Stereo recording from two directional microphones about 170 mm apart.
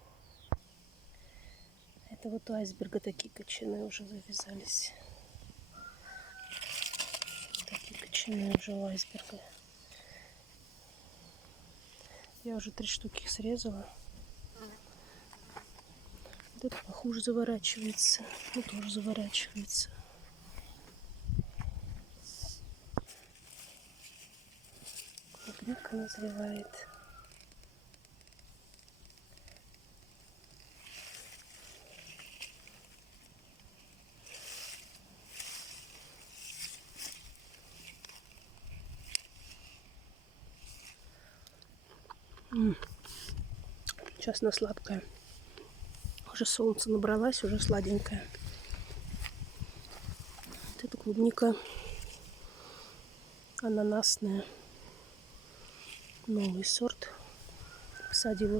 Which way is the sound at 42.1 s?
10° left (ahead or behind).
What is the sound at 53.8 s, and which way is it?
Speech, centre (ahead or behind).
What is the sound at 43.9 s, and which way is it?
Speech, 10° right (ahead or behind).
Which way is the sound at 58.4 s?
10° left (ahead or behind).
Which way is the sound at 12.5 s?
Centre (ahead or behind).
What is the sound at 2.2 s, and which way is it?
Speech, 5° left (ahead or behind).